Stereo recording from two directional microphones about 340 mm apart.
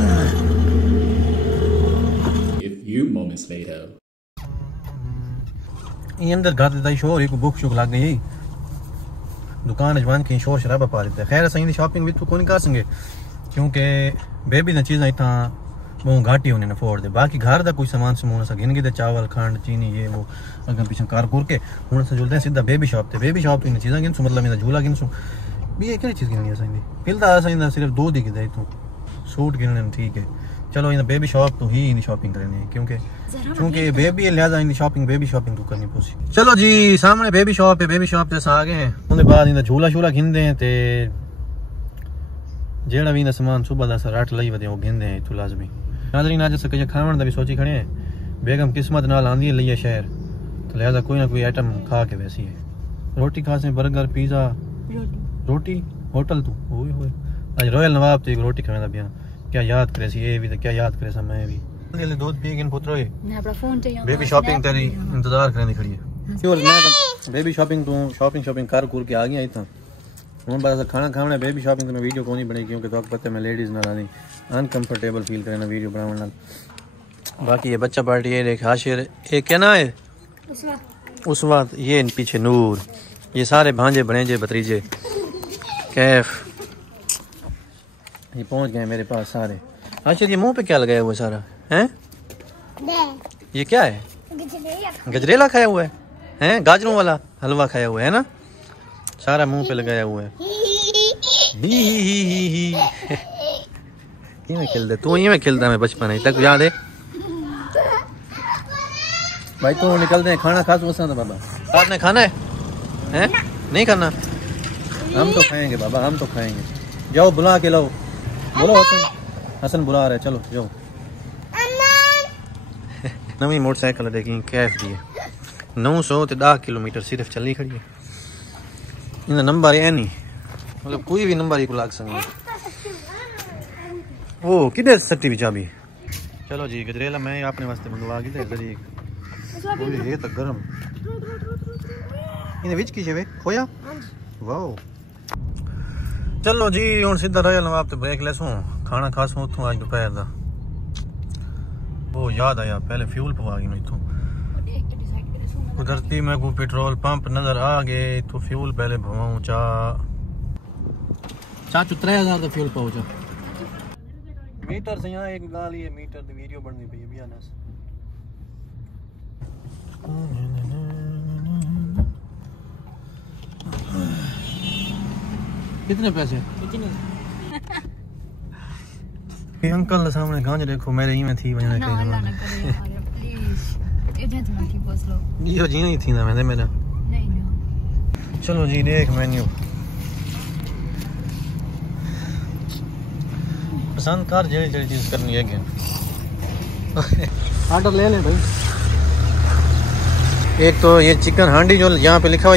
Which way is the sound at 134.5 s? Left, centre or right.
Centre.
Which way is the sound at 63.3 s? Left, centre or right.
Left.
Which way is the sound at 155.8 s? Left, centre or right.
Centre.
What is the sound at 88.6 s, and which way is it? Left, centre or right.
Speech, centre.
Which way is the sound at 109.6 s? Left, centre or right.
Centre.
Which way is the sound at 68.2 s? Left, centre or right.
Left.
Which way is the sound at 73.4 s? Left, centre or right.
Centre.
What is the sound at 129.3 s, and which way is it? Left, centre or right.
Speech, centre.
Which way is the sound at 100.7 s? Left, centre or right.
Centre.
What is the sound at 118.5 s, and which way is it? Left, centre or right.
Speech, centre.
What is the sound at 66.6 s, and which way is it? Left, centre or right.
Speech, centre.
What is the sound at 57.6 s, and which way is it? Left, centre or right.
Speech, centre.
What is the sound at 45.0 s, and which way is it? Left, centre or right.
Vehicle, centre.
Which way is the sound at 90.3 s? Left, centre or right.
Centre.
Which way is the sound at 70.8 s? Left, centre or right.
Left.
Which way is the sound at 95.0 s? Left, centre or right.
Centre.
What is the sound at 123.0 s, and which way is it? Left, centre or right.
Speech, centre.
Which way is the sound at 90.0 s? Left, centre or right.
Centre.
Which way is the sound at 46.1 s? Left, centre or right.
Centre.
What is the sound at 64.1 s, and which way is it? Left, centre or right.
Speech, centre.